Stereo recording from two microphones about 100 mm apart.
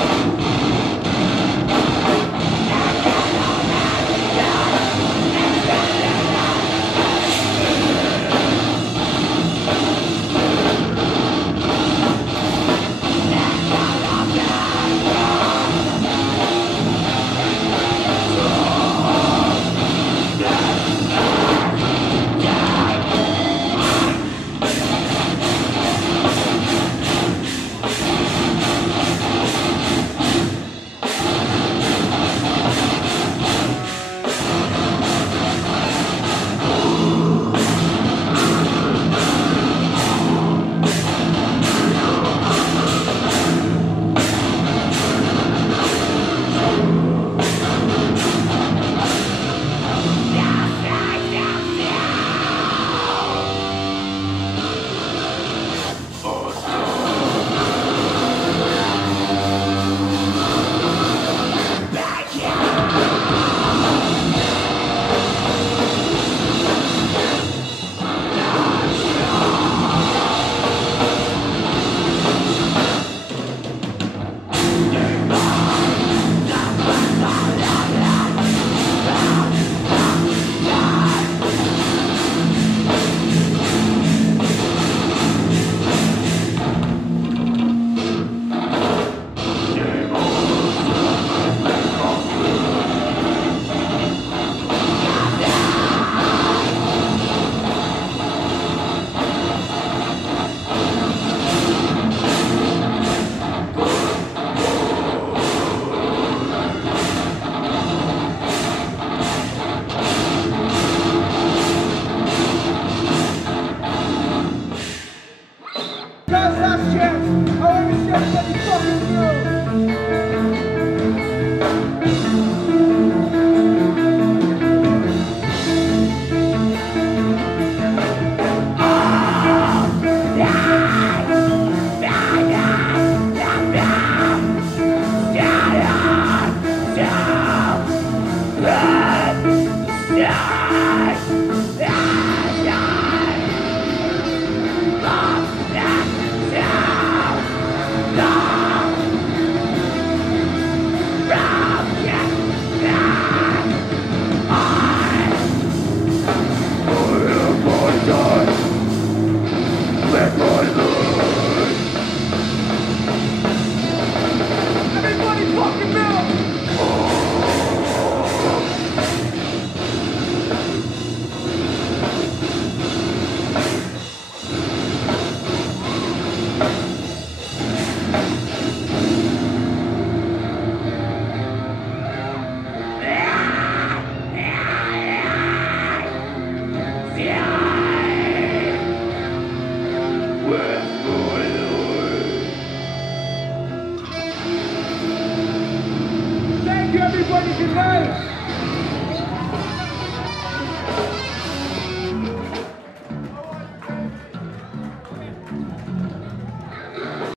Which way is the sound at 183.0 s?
15° right (ahead or behind).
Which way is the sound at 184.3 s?
10° right (ahead or behind).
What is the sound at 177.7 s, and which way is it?
Music, 5° right (ahead or behind).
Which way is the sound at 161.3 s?
5° right (ahead or behind).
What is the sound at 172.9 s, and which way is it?
Music, 10° right (ahead or behind).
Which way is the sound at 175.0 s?
10° right (ahead or behind).